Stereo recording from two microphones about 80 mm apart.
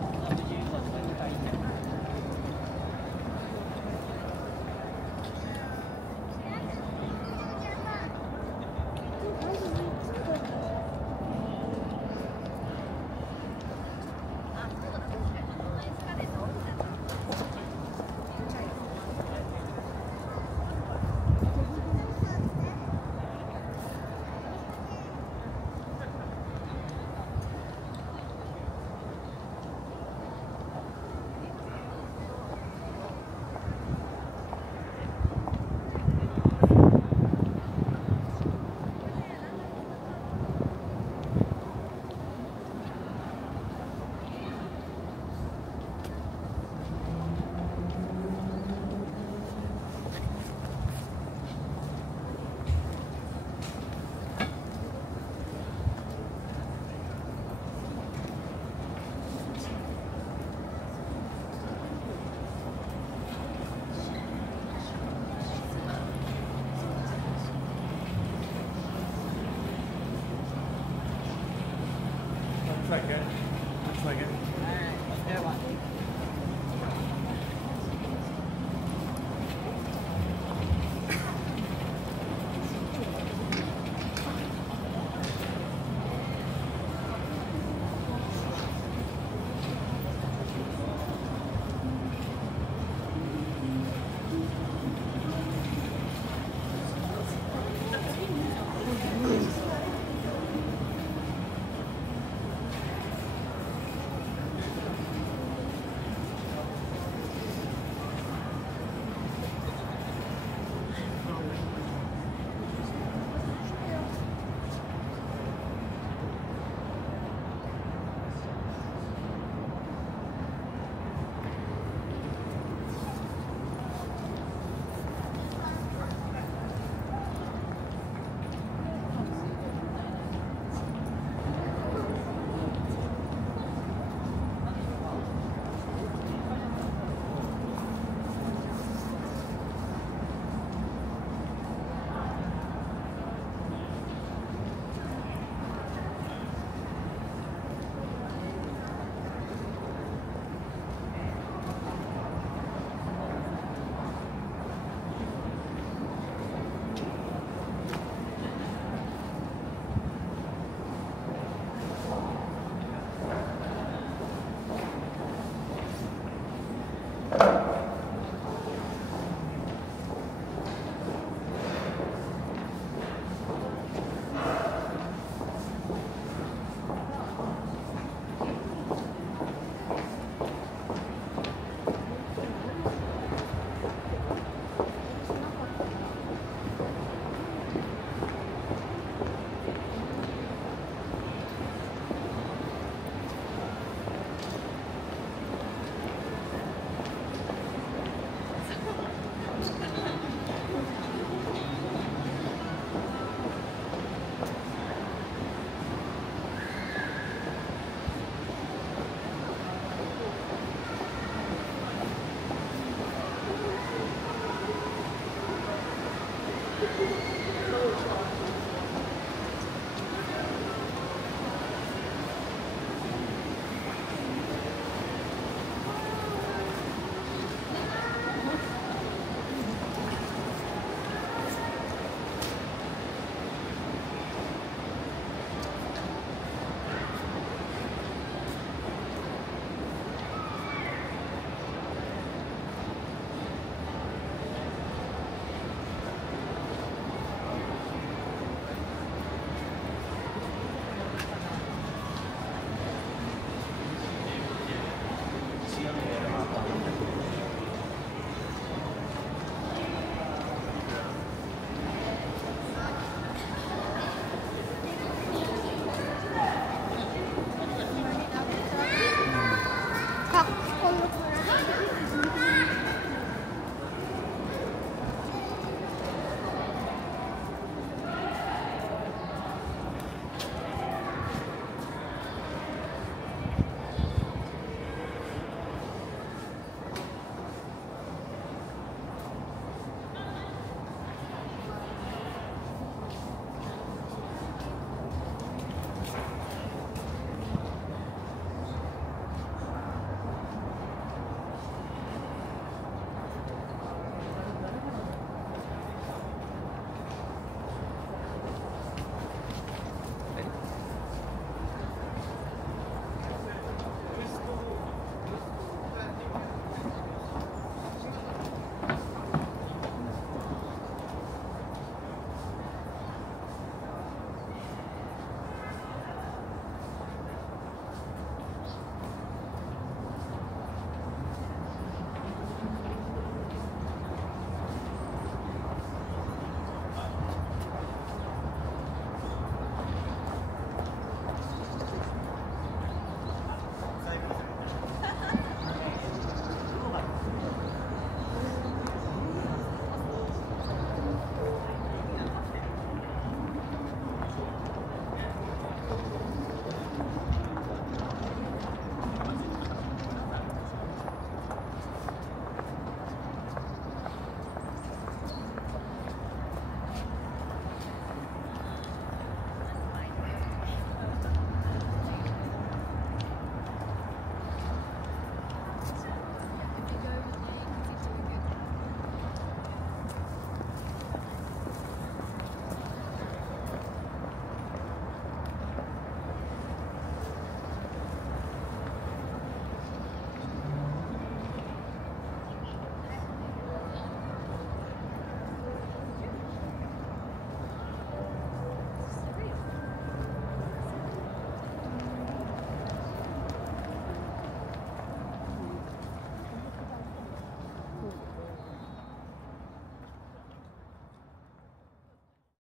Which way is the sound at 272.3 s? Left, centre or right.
Left.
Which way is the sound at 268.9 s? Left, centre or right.
Centre.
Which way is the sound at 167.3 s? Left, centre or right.
Centre.